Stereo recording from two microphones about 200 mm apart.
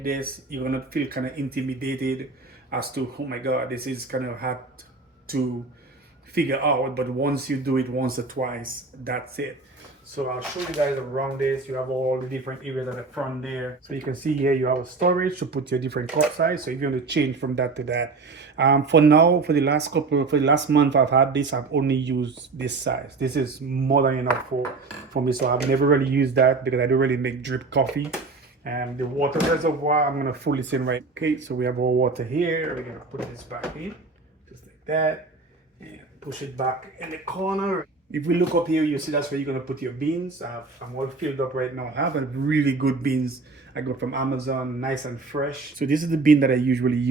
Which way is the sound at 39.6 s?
50° right (ahead or behind).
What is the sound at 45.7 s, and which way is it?
Speech, 45° right (ahead or behind).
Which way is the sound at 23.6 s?
45° right (ahead or behind).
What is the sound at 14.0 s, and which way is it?
Speech, 40° right (ahead or behind).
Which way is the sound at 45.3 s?
30° right (ahead or behind).